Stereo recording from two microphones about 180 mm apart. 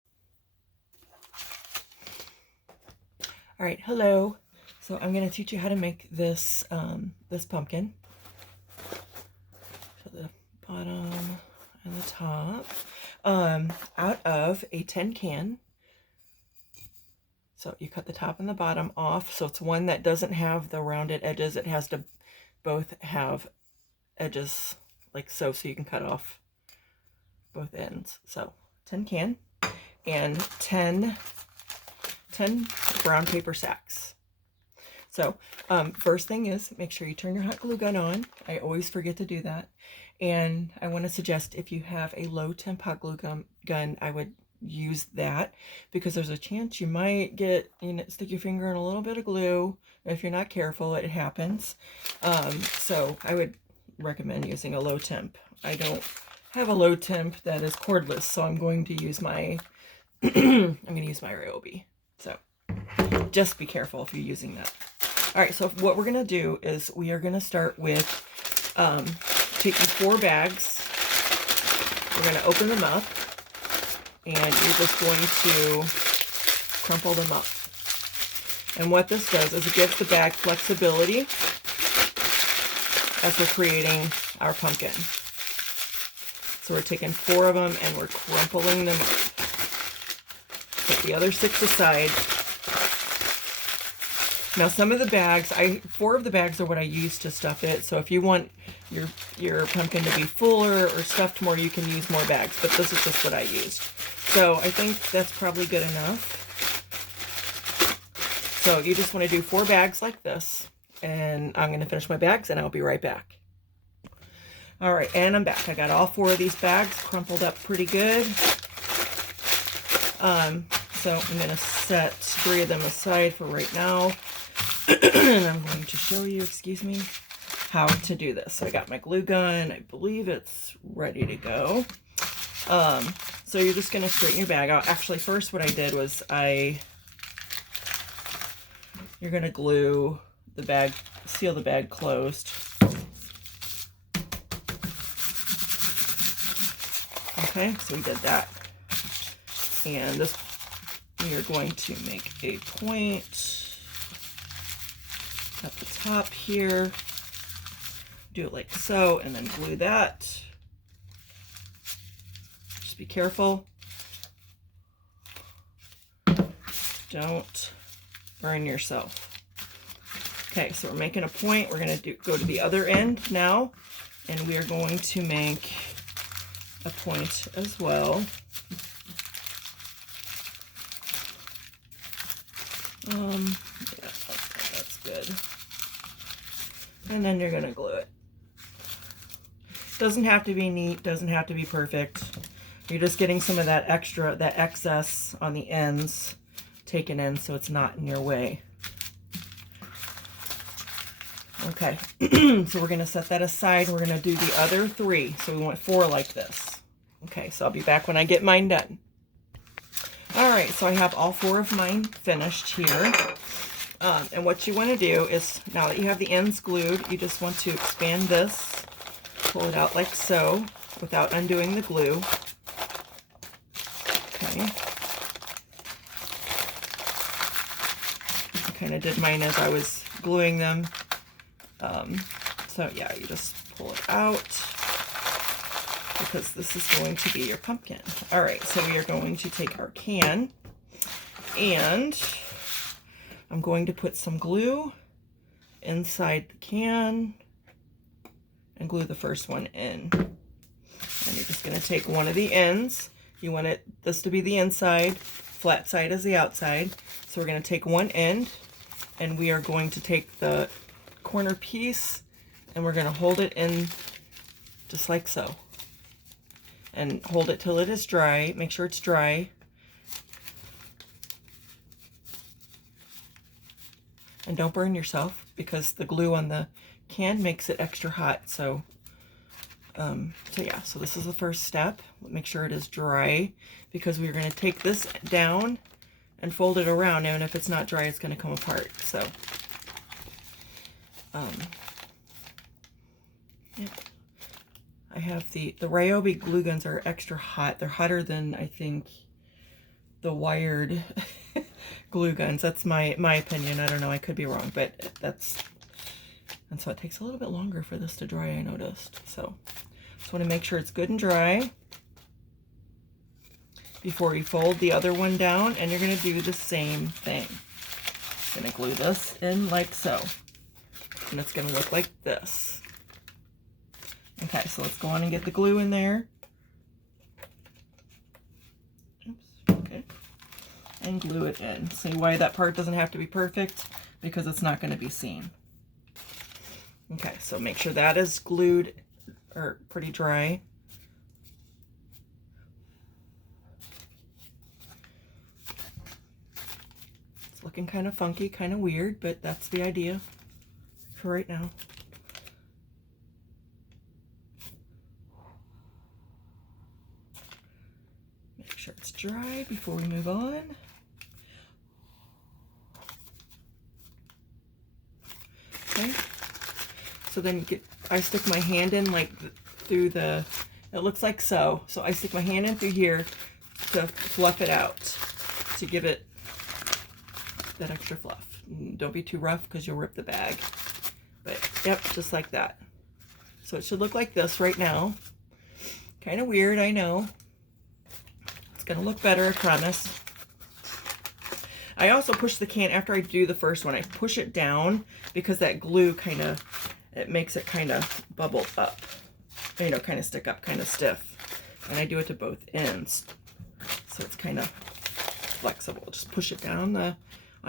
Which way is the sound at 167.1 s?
45° left (ahead or behind).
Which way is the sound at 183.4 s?
Centre (ahead or behind).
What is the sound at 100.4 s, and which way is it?
Speech, 45° left (ahead or behind).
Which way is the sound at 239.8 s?
45° left (ahead or behind).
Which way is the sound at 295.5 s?
40° left (ahead or behind).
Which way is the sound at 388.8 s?
45° left (ahead or behind).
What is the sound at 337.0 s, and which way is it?
Speech, 45° left (ahead or behind).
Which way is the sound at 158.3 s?
45° left (ahead or behind).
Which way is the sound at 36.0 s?
40° left (ahead or behind).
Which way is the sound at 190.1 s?
45° left (ahead or behind).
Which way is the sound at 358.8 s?
40° left (ahead or behind).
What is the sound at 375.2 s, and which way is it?
Crumpling, 20° left (ahead or behind).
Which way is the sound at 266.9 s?
40° left (ahead or behind).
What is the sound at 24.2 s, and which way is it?
Speech, 40° left (ahead or behind).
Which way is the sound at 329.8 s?
35° left (ahead or behind).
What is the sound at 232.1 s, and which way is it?
Crumpling, 5° right (ahead or behind).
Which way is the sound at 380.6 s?
20° left (ahead or behind).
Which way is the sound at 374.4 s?
50° left (ahead or behind).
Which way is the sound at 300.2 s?
40° left (ahead or behind).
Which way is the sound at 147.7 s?
10° left (ahead or behind).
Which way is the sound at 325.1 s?
30° left (ahead or behind).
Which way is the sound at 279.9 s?
45° left (ahead or behind).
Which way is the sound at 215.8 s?
45° left (ahead or behind).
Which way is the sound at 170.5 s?
45° left (ahead or behind).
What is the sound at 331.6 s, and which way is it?
Speech, 30° left (ahead or behind).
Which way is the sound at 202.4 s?
45° left (ahead or behind).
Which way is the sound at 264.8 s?
45° left (ahead or behind).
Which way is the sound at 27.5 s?
40° left (ahead or behind).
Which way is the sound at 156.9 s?
Centre (ahead or behind).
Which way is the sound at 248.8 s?
40° left (ahead or behind).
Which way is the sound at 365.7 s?
10° left (ahead or behind).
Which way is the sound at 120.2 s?
50° left (ahead or behind).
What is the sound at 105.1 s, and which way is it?
Speech, 45° left (ahead or behind).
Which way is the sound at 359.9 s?
35° left (ahead or behind).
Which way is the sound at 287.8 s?
45° left (ahead or behind).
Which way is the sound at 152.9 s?
45° left (ahead or behind).